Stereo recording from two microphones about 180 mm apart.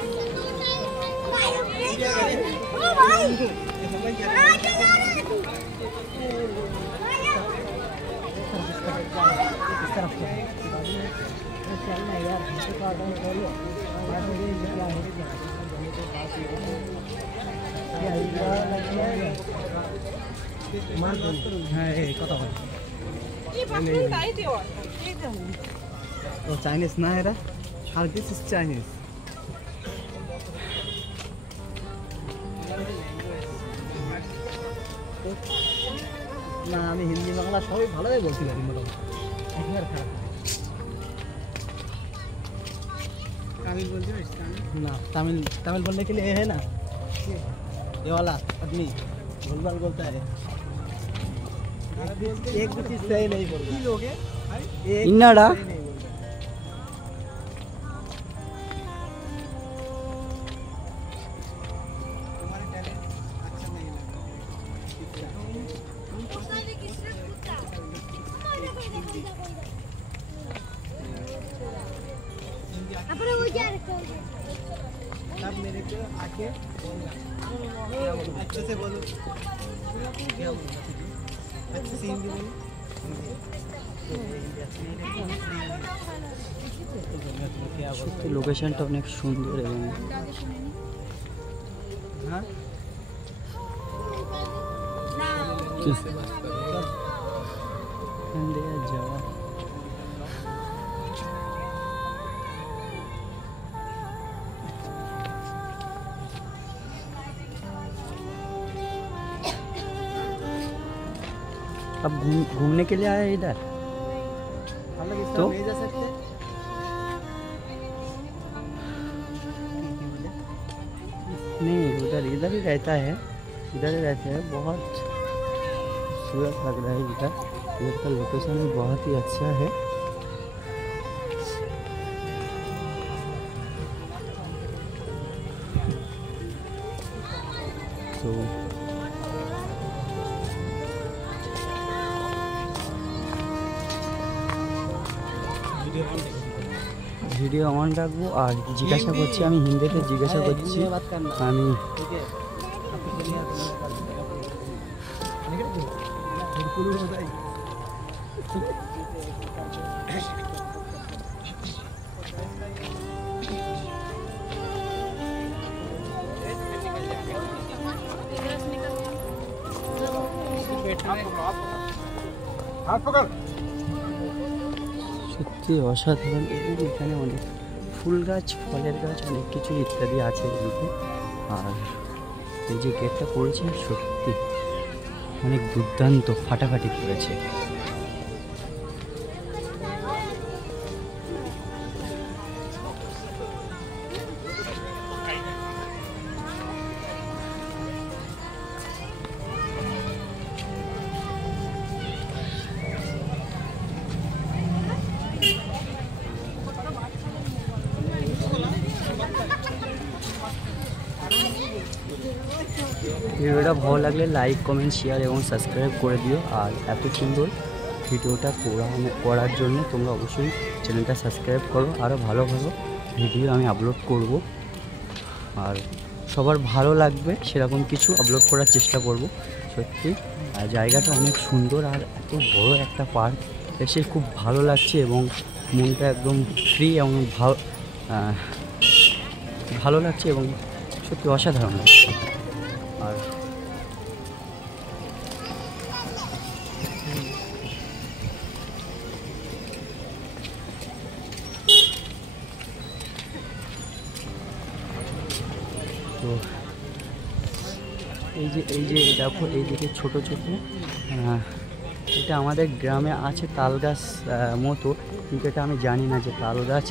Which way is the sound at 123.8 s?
5° left (ahead or behind).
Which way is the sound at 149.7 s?
5° right (ahead or behind).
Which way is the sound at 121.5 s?
5° left (ahead or behind).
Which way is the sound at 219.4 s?
Centre (ahead or behind).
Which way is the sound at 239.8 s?
10° right (ahead or behind).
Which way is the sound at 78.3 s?
30° right (ahead or behind).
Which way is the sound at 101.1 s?
Centre (ahead or behind).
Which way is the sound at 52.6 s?
10° left (ahead or behind).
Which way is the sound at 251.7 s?
30° right (ahead or behind).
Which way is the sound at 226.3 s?
15° right (ahead or behind).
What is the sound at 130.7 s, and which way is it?
Music, centre (ahead or behind).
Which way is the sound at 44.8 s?
30° left (ahead or behind).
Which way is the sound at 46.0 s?
40° left (ahead or behind).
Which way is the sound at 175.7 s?
20° right (ahead or behind).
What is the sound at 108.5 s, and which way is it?
Music, centre (ahead or behind).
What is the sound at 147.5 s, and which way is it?
Speech, 10° right (ahead or behind).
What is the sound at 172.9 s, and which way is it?
Speech, 20° left (ahead or behind).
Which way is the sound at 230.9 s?
5° left (ahead or behind).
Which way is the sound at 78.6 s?
40° right (ahead or behind).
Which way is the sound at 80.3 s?
40° right (ahead or behind).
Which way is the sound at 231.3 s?
10° right (ahead or behind).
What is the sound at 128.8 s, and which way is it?
Speech, 15° right (ahead or behind).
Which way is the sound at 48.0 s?
30° left (ahead or behind).